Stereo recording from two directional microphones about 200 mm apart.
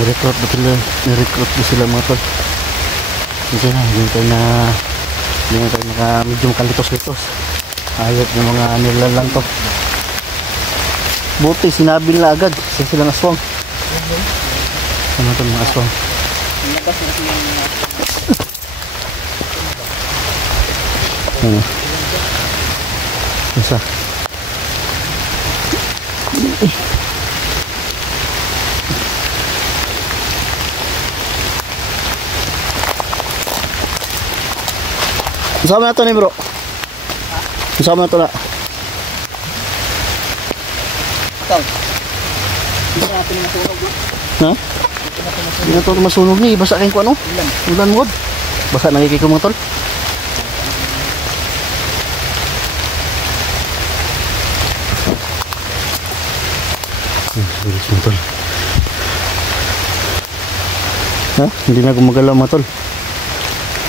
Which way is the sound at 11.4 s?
10° right (ahead or behind).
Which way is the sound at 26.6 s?
30° right (ahead or behind).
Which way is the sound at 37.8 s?
20° right (ahead or behind).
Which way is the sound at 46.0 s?
Centre (ahead or behind).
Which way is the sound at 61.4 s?
15° left (ahead or behind).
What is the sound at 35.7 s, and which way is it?
Speech, 20° right (ahead or behind).